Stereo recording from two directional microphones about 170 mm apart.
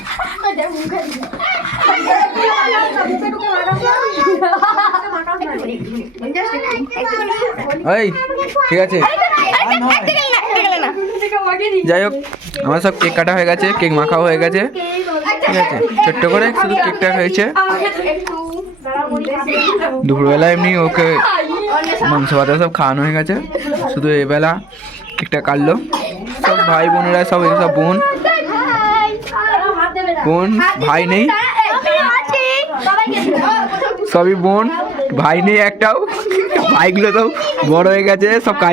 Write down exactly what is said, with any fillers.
ঠিক আছে, যাই হোক আমার সব কেক কাটা হয়ে গেছে, কেক মাখাও হয়ে গেছে, ঠিক আছে। ছোট্ট করে শুধু কেকটা হয়েছে। দুপুরবেলা এমনি ওকে মাংস ভাত সব খাওয়ানো হয়ে গেছে, শুধু এবেলা কেকটা কাটলো। সব ভাই বোনেরা সব সব বোন বোন ভাই নেই, সবই বোন, ভাই নেই একটাও। ভাইগুলো সব বড় হয়ে গেছে, সব কাজ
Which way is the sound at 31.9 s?
Centre (ahead or behind).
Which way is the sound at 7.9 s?
Centre (ahead or behind).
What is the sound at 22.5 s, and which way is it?
Speech, 10° right (ahead or behind).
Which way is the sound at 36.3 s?
20° right (ahead or behind).